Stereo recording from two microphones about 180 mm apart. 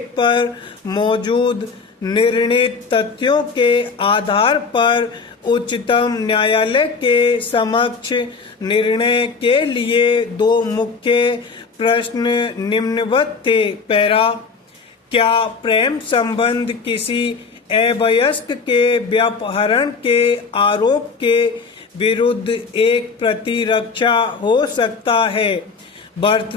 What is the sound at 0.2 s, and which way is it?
Speech, 25° left (ahead or behind).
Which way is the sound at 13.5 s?
30° left (ahead or behind).